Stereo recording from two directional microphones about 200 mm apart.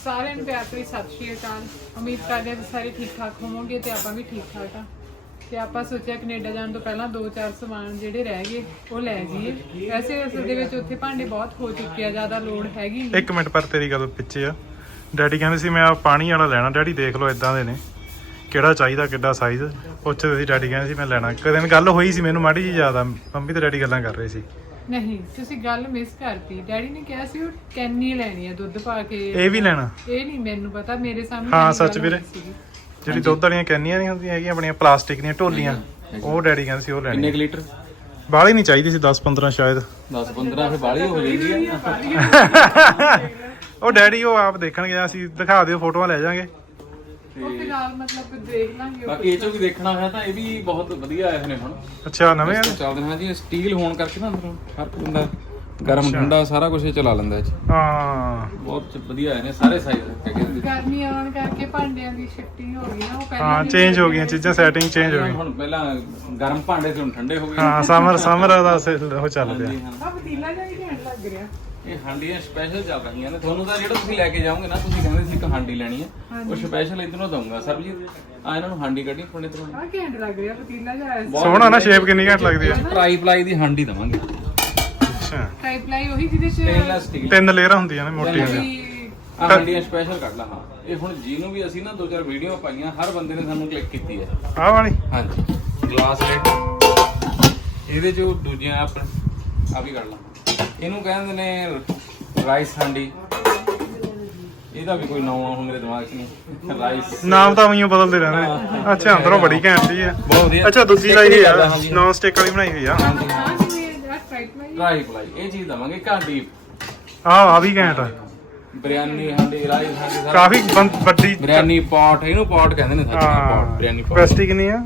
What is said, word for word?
ਸਾਰਿਆਂ ਨੂੰ ਪਿਆਰ ਭਰੀ ਸਤਿ ਸ਼੍ਰੀ ਅਕਾਲ। ਉਮੀਦ ਕਰਦੇ ਹਾਂ ਸਾਰੇ ਠੀਕ ਠਾਕ ਹੋਵੋਗੇ ਤੇ ਆਪਾਂ ਵੀ ਠੀਕ ਠਾਕ ਆ। ਤੇ ਆਪਾਂ ਸੋਚਿਆ ਕੈਨੇਡਾ ਜਾਣ ਤੋਂ ਪਹਿਲਾਂ ਦੋ ਚਾਰ ਸਮਾਨ ਜਿਹੜੇ ਰਹਿ ਗਏ ਉਹ ਲੈ ਜਾਈਏ। ਵੈਸੇ ਅਸਲ ਦੇ ਵਿੱਚ ਉੱਥੇ ਭਾਂਡੇ ਬਹੁਤ ਹੋ ਚੁੱਕੇ ਆ, ਜ਼ਿਆਦਾ ਲੋੜ ਹੈਗੀ ਨਹੀਂ। ਇੱਕ ਮਿੰਟ ਪਰ ਤੇਰੀ ਗੱਲ ਪਿੱਛੇ ਆ। ਡੈਡੀ ਕਹਿੰਦੇ ਸੀ ਮੈਂ ਪਾਣੀ ਵਾਲਾ ਲੈਣਾ। ਡੈਡੀ ਦੇਖ ਲਓ ਇਦਾਂ ਦੇ ਨੇ, ਕਿਹੜਾ ਚਾਹੀਦਾ ਕਿੱਡਾ ਸਾਈਜ਼ ਪੁੱਛਦੇ ਸੀ। ਡੈਡੀ ਕਹਿੰਦੇ ਸੀ ਮੈਂ ਲੈਣਾ। ਇੱਕ ਦਿਨ ਗੱਲ ਹੋਈ ਸੀ ਮੈਨੂੰ ਮਾੜੀ ਜਿਹੀ ਯਾਦ ਆ, ਮੰਮੀ ਤੇ ਡੈਡੀ ਗੱਲਾਂ ਕਰ ਰਹੇ ਸੀ। ਨਹੀਂ ਤੁਸੀਂ ਗੱਲ ਮਿਸ ਕਰਤੀ। ਡੈਡੀ ਨੇ ਕਿਹਾ ਸੀ ਉਹ ਕੈਨੀ ਲੈਣੀ ਆ ਦੁੱਧ ਪਾ ਕੇ। ਇਹ ਵੀ ਲੈਣਾ? ਇਹ ਨਹੀਂ ਮੈਨੂੰ ਪਤਾ, ਮੇਰੇ ਸਾਹਮਣੇ ਹਾਂ ਸੱਚ ਵੀਰੇ, ਜਿਹੜੀ ਦੁੱਧ ਵਾਲੀਆਂ ਕੈਨੀਆਂ ਨਹੀਂ ਹੁੰਦੀਆਂ ਹੈਗੀਆਂ ਆਪਣੀਆਂ ਪਲਾਸਟਿਕ ਦੀਆਂ ਢੋਲੀਆਂ, ਉਹ ਡੈਡੀ ਕਹਿੰਦੇ ਸੀ ਉਹ ਲੈਣੀ। ਕਿੰਨੇ ਲੀਟਰ? ਬਾਹਲੀ ਨਹੀਂ ਚਾਹੀਦੀ ਸੀ, ਦਸ ਪੰਦਰਾਂ ਸ਼ਾਇਦ। ਦਸ ਪੰਦਰਾਂ ਫਿਰ ਬਾਹਲੀ ਹੋ ਜਾਂਦੀ ਆ। ਉਹ ਡੈਡੀ ਉਹ ਆਪ ਦੇਖਣ ਗਿਆ ਸੀ, ਦਿਖਾ ਦਿਓ ਫੋਟੋਆਂ ਲੈ ਜਾਾਂਗੇ। ਉਹ ਫਿਲਹਾਲ ਮਤਲਬ ਦੇਖ ਲਾਂਗੇ। ਬਾਕੀ ਇਹ ਚੋਂ ਵੀ ਦੇਖਣਾ ਹੋਇਆ ਤਾਂ ਇਹ ਵੀ ਬਹੁਤ ਵਧੀਆ ਆਏ ਨੇ ਹੁਣ। ਅੱਛਾ ਨਵੇਂ ਆ ਚੱਲਦੇ ਹਾਂ ਜੀ। ਸਟੀਲ ਹੋਣ ਕਰਕੇ ਨਾ ਅੰਦਰੋਂ ਹਰ ਬੰਦਾ ਗਰਮ ਠੰਡਾ ਸਾਰਾ ਕੁਝ ਚਲਾ ਲੈਂਦਾ ਇਹ ਚ। ਹਾਂ ਬਹੁਤ ਵਧੀਆ ਆਏ ਨੇ ਸਾਰੇ ਸਾਈਜ਼। ਗਰਮੀ ਆਉਣ ਕਰਕੇ ਭਾਂਡਿਆਂ ਦੀ ਸ਼ਿਫਟਿੰਗ ਹੋ ਗਈ ਨਾ, ਉਹ ਪਹਿਲਾਂ ਹਾਂ ਚੇਂਜ ਹੋ ਗਈਆਂ ਚੀਜ਼ਾਂ, ਸੈਟਿੰਗ ਚੇਂਜ ਹੋ ਗਈ। ਹੁਣ ਪਹਿਲਾਂ ਗਰਮ ਭਾਂਡੇ ਤੇ ਹੁਣ ਠੰਡੇ ਹੋ ਗਏ। ਹਾਂ ਸਮਰ ਸਮਰ ਦਾ ਉਹ ਚੱਲ ਪਿਆ। ਆ ਪਤੀਲਾ ਜਿਹਾ ਹੀ ਘੈਂਟ ਲੱਗ ਰਿਹਾ। ਇਹ ਹਾਂਡੀਆਂ ਸਪੈਸ਼ਲ ਚੱਲ ਰਹੀਆਂ ਨੇ। ਤੁਹਾਨੂੰ ਤਾਂ ਜਿਹੜਾ ਤੁਸੀਂ ਲੈ ਕੇ ਜਾਓਗੇ ਨਾ, ਤੁਸੀਂ ਕਹਿੰਦੇ ਸੀ ਇੱਕ ਹਾਂਡੀ ਲੈਣੀ ਹੈ, ਉਹ ਸਪੈਸ਼ਲ ਇਧਰੋਂ ਦਊਂਗਾ। ਸਰਬਜੀਤ ਆ ਇਹਨਾਂ ਨੂੰ ਹਾਂਡੀ ਕੱਢੀ ਆਪਣੇ ਤੋਂ। ਆ ਘੈਂਟ ਲੱਗ ਰਿਹਾ ਪਤੀਲਾ ਜਿਹਾ, ਸੋਹਣਾ ਨਾ, ਸ਼ੇਪ ਕਿੰਨੀ ਘੈਂਟ ਲੱਗਦੀ ਹੈ। ਟਰਾਈ ਪਲਾਈ ਦੀ ਹਾਂਡੀ ਦਵਾਂਗੇ। ਅੱਛਾ ਟਰਾਈ ਪਲਾਈ ਉਹੀ ਜਿਹਦੇ ਚ ਤਿੰਨ ਲੇਅਰਾਂ ਹੁੰਦੀਆਂ ਨੇ ਮੋਟੀਆਂ ਆ। ਹਾਂਡੀਆਂ ਸਪੈਸ਼ਲ ਕੱਢ ਲਾ। ਹਾਂ ਇਹ ਹੁਣ ਜਿਹਨੂੰ ਵੀ ਅਸੀਂ ਨਾ ਦੋ ਚਾਰ ਵੀਡੀਓ ਪਾਈਆਂ, ਹਰ ਬੰਦੇ ਨੇ ਸਾਨੂੰ ਕਲਿੱਕ ਕੀਤੀ ਹੈ ਆਹ ਵਾਲੀ। ਹਾਂਜੀ ਗਲਾਸ ਰੇਟ ਇਹਦੇ ਚ ਦੂਜੀਆਂ ਆਪਣੇ ਆ ਵੀ ਕੱਢ ਲਾ। ਇਹਨੂੰ ਕਹਿੰਦੇ ਨੇ ਰਾਈਸ ਹਾਂਡੀ। ਇਹਦਾ ਵੀ ਕੋਈ ਨਾਮ ਆ ਹੁਣ ਮੇਰੇ ਦਿਮਾਗ 'ਚ ਨਹੀਂ। ਰਾਈਸ ਨਾਮ ਤਾਂ ਉਈਓ ਬਦਲਦੇ ਰਹਿੰਦੇ। ਅੱਛਾ ਅੰਦਰੋਂ ਬੜੀ ਘੈਂਟ ਜੀ ਆ, ਬਹੁਤ ਵਧੀਆ। ਅੱਛਾ ਦੂਜੀ ਲਾਈ ਹੋਈ ਆ, ਨੌਨ ਸਟਿਕ ਵਾਲੀ ਬਣਾਈ ਹੋਈ ਆ। ਟਰਾਈ ਪਲਾਈ ਇਹ ਚੀਜ਼ ਦਵਾਂਗੇ। ਕਾਂਡੀ ਆਹ ਆ ਵੀ ਘੈਂਟ ਆ। ਬਿਰਿਆਨੀ ਹਾਂਡੀ, ਰਾਈਸ ਹਾਂਡੀ, ਕਾਫੀ ਵੱਡੀ ਬਿਰਿਆਨੀ ਪੌਟ। ਇਹਨੂੰ ਪੌਟ ਕਹਿੰਦੇ ਨੇ। ਸੱਚ ਪੌਟ ਬਿਰਿਆਨੀ ਪੌਟ। ਕਪੈਸਿਟੀ ਕਿੰਨੀ ਆ?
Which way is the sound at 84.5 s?
5° left (ahead or behind).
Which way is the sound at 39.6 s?
20° left (ahead or behind).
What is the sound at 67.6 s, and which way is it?
Speech, 5° left (ahead or behind).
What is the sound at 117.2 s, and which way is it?
A man's voice, 5° left (ahead or behind).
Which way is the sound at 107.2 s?
Centre (ahead or behind).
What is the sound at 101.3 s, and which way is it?
A man's voice, 50° left (ahead or behind).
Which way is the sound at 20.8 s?
5° left (ahead or behind).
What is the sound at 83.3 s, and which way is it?
A man's voice, 50° left (ahead or behind).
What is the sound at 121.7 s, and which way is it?
Speech, 45° left (ahead or behind).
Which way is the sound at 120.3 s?
5° left (ahead or behind).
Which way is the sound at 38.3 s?
15° left (ahead or behind).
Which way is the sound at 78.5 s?
5° left (ahead or behind).